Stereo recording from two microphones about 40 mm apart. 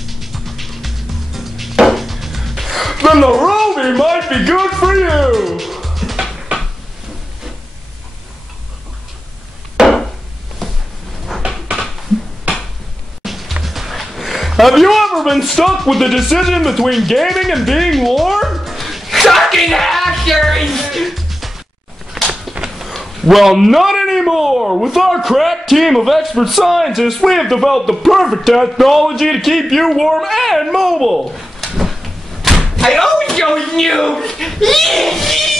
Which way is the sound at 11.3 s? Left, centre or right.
Centre.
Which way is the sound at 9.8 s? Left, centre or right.
Centre.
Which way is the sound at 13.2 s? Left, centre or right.
Centre.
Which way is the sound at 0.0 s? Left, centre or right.
Centre.